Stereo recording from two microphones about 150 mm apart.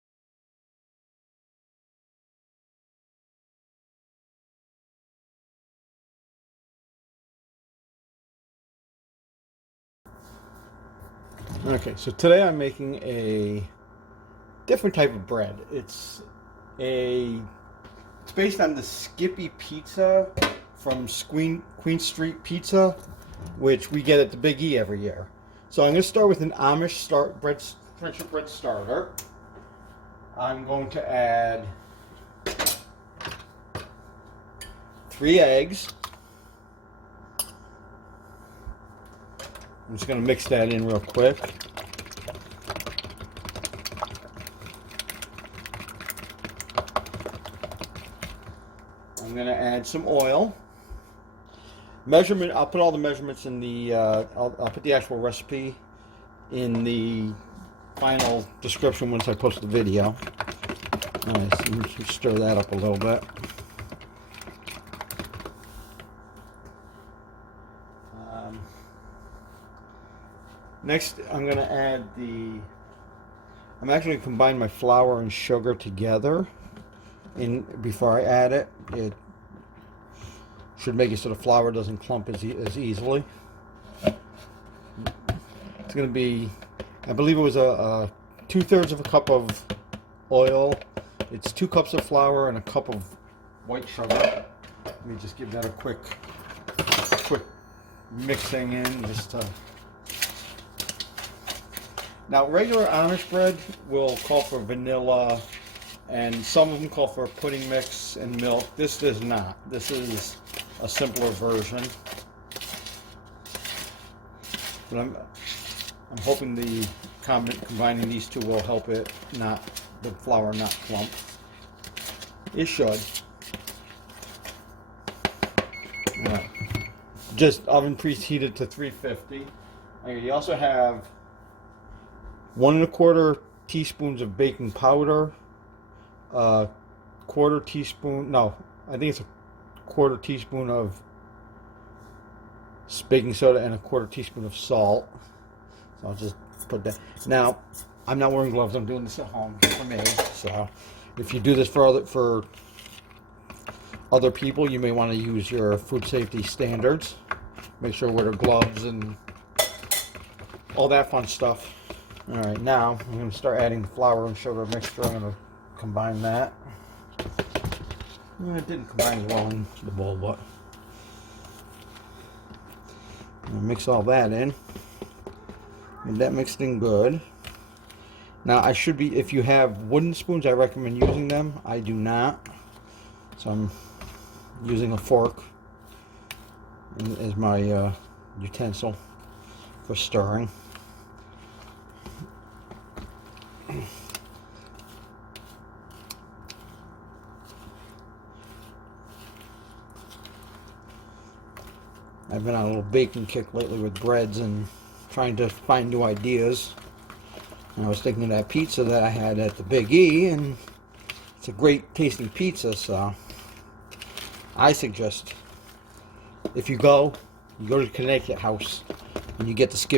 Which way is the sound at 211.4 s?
80° right.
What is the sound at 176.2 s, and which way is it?
Speech, 75° right (ahead or behind).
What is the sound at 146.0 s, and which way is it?
Speech, 75° right (ahead or behind).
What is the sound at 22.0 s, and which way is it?
Speech, 85° right.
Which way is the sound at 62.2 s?
75° right (ahead or behind).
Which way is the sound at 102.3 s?
90° right.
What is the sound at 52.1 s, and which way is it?
A man's voice, 40° right (ahead or behind).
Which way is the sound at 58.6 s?
60° right (ahead or behind).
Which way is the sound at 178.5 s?
75° right (ahead or behind).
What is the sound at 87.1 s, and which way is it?
A man's voice, 65° right (ahead or behind).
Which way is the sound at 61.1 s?
5° right (ahead or behind).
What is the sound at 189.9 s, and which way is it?
Speech, 70° right (ahead or behind).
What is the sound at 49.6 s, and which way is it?
Speech, 90° right.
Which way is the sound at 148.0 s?
60° right (ahead or behind).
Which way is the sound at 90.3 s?
70° right (ahead or behind).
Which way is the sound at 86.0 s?
80° right.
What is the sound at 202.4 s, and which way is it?
Speech, 75° right (ahead or behind).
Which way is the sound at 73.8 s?
75° right (ahead or behind).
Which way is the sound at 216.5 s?
70° right (ahead or behind).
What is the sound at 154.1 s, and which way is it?
Speech, 65° right (ahead or behind).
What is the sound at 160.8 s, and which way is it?
Speech, 80° right.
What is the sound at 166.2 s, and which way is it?
Speech, 30° right (ahead or behind).